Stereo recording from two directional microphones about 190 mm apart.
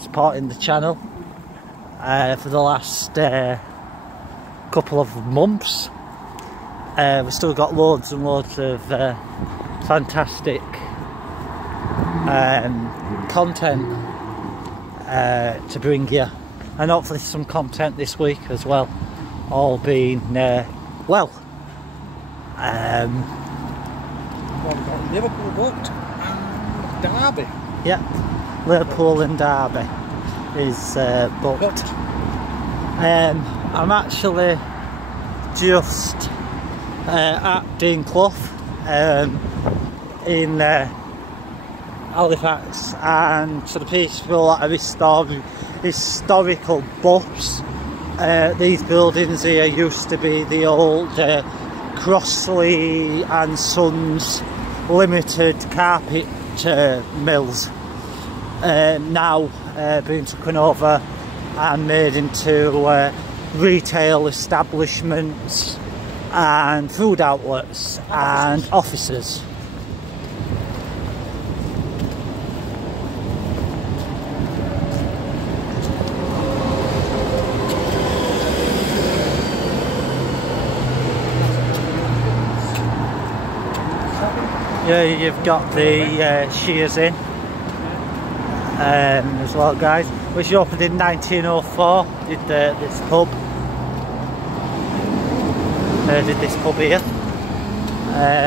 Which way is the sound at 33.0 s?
20° right (ahead or behind).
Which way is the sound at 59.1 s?
20° right (ahead or behind).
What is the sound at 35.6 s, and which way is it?
Speech, 15° right (ahead or behind).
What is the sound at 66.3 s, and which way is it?
Speech, 15° right (ahead or behind).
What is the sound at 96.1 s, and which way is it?
Speech, 5° right (ahead or behind).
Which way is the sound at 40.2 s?
20° right (ahead or behind).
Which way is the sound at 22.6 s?
15° right (ahead or behind).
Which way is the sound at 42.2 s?
30° right (ahead or behind).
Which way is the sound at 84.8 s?
10° right (ahead or behind).